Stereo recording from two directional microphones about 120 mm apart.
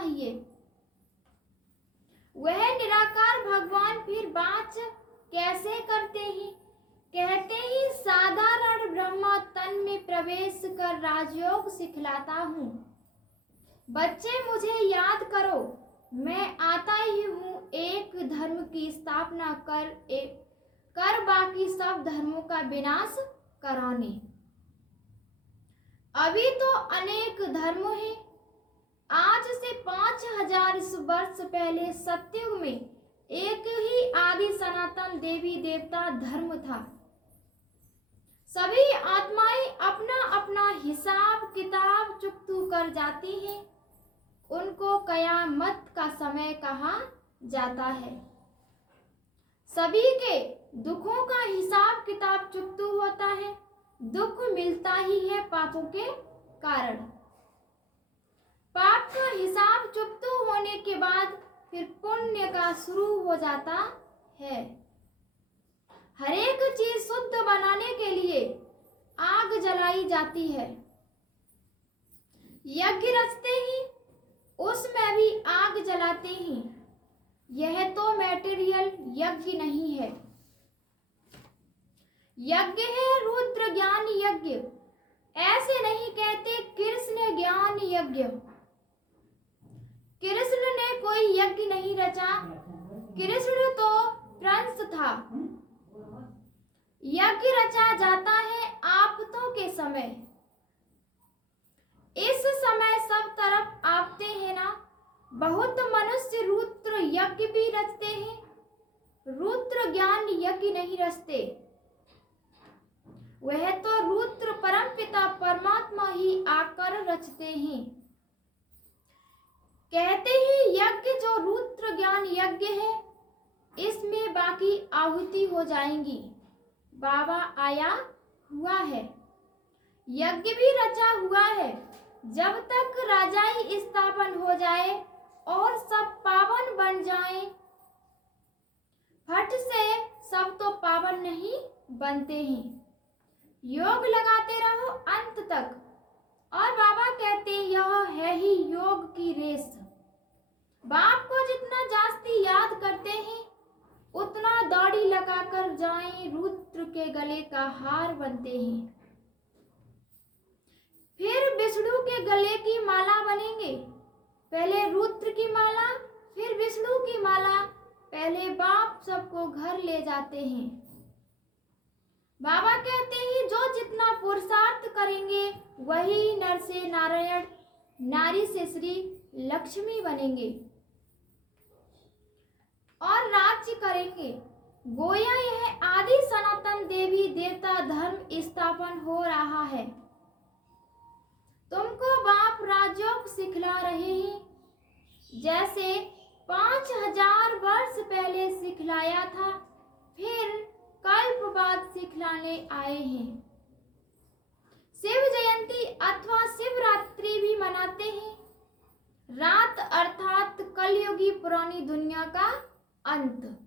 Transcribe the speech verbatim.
चाहिए। वह निराकार भगवान फिर बात कैसे करते हैं? कहते ही साधारण ब्रह्म तन में प्रवेश कर राजयोग सिखलाता हूँ। बच्चे मुझे याद करो, मैं आता ही हूँ एक धर्म की स्थापना कर एक कर बाकी सब धर्मों का विनाश कराने। अभी तो अनेक धर्म हैं। आज से पांच हजार वर्ष पहले सतयुग में एक ही आदि सनातन देवी देवता धर्म था। सभी आत्माएं अपना अपना हिसाब किताब चुकतू कर जाती हैं। उनको कयामत का समय कहा जाता है। सभी के दुखों का हिसाब किताब चुकतू होता है। दुख मिलता ही है पापों के कारण। पाप का हिसाब चुकतू होने के बाद फिर पुण्य का शुरू हो जाता है। हर एक चीज शुद्ध बनाने के लिए आग जलाई जाती है। यज्ञ रचते ही उसमें भी आग जलाते हैं। यह तो मैटेरियल यज्ञ नहीं है। यज्ञ है रुद्र ज्ञान यज्ञ। ऐसे नहीं कहते कृष्ण ज्ञान यज्ञ। कृष्ण ने कोई यज्ञ नहीं रचा। कृष्ण तो कंस था। यज्ञ रचा जाता है आफतों के समय। इस समय सब तरफ आपते हैं ना। बहुत मनुष्य रुद्र यज्ञ भी रचते हैं। रुद्र ज्ञान यज्ञ नहीं रचते। वह तो रुद्र परमपिता परमात्मा ही आकर रचते हैं। कहते हैं यज्ञ जो रुद्र ज्ञान यज्ञ है, इसमें बाकी आहुति हो जाएंगी। बाबा आया हुआ है। यज्ञ भी रचा हुआ है। जब तक राजाई स्थापन हो जाए और सब पावन बन जाए, फट से सब तो पावन नहीं बनते हैं। योग लगाते रहो अंत तक। और बाबा कहते यह है ही योग की रेस। बाप को जितना जास्ती याद करते हैं, उतना दौड़ी लगाकर जाएं, रुद्र के गले का हार बनते हैं। फिर विष्णु के गले की माला बनेंगे। पहले रुद्र की माला, फिर विष्णु की माला। पहले बाप सबको घर ले जाते हैं। बाबा कहते हैं जो जितना पुरुषार्थ करेंगे वही नर से नारायण, नारी से श्री लक्ष्मी बनेंगे और राज्य करेंगे। गोया यह आदि सनातन देवी देवता धर्म स्थापन हो रहा है। तुमको बाप राजयोग सिखला रहे हैं। जैसे पांच हजार वर्ष पहले सिखलाया था, फिर कल्प बाद सिखलाने आए हैं। शिव जयंती अथवा शिवरात्रि भी मनाते हैं। रात अर्थात कलयुगी पुरानी दुनिया का अंत।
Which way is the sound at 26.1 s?
40° left (ahead or behind).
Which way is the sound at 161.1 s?
40° left (ahead or behind).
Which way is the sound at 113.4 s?
40° left (ahead or behind).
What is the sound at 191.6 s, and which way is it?
Child singing, 35° left (ahead or behind).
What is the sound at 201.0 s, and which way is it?
A woman's voice, 40° left (ahead or behind).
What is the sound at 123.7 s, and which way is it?
A child's voice, 40° left (ahead or behind).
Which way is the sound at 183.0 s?
40° left (ahead or behind).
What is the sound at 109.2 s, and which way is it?
A child's voice, 40° left (ahead or behind).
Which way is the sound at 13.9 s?
40° left (ahead or behind).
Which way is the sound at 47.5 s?
40° left (ahead or behind).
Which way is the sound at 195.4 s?
35° left (ahead or behind).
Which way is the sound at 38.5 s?
40° left (ahead or behind).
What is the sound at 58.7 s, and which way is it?
A woman's voice, 40° left (ahead or behind).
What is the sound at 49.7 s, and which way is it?
A woman's voice, 40° left (ahead or behind).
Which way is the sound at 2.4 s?
40° left (ahead or behind).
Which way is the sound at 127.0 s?
40° left (ahead or behind).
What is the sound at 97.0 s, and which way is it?
A child's voice, 40° left (ahead or behind).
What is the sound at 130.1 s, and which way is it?
A child's voice, 40° left (ahead or behind).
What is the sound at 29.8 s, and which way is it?
A child's voice, 40° left (ahead or behind).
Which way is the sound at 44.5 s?
40° left (ahead or behind).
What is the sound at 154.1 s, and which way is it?
A child's voice, 40° left (ahead or behind).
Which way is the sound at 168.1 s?
40° left (ahead or behind).